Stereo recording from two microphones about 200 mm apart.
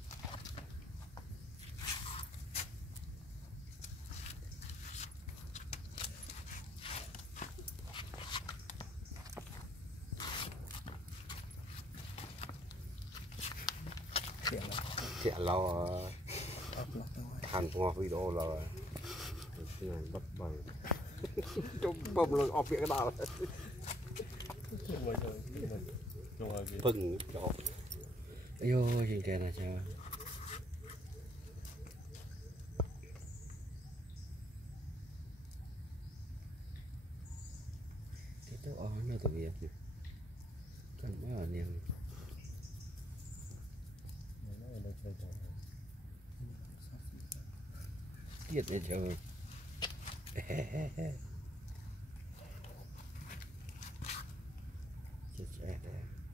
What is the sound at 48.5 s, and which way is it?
Speech, 35° right (ahead or behind).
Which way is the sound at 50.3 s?
40° right (ahead or behind).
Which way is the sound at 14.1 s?
25° left (ahead or behind).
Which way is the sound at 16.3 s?
30° left (ahead or behind).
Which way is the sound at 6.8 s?
30° left (ahead or behind).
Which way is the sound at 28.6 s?
50° right (ahead or behind).